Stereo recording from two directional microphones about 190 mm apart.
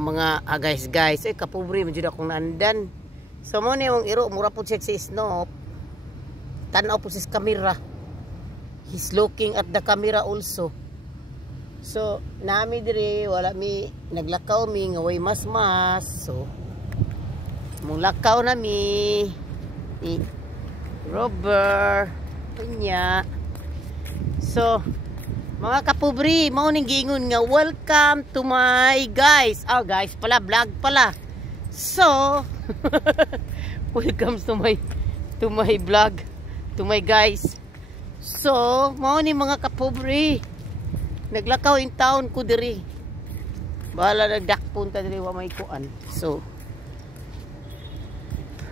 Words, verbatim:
mga ah, guys guys eh kapobre man jud akong naandan. So mo ni mong iro mura pud siya si Snoop. Tan-aw po sa camera. He's looking at the camera also. So nami dire wala mi naglakaw mi nga way mas mas. So mong lakaw na mi ni Robert kunya. So mga kapubri, mao ning giingon nga welcome to my guys. Oh guys pala, vlog pala. So welcome to my to my vlog, to my guys. So mao ni mga kapubri, naglakaw in town ko diri. Bala nagdakpon ta diri wa may kuan. So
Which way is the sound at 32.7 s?
5° right (ahead or behind).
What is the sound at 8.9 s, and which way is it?
Speech, 20° right (ahead or behind).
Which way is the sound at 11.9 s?
20° right (ahead or behind).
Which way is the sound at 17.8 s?
10° right (ahead or behind).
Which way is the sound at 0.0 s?
5° right (ahead or behind).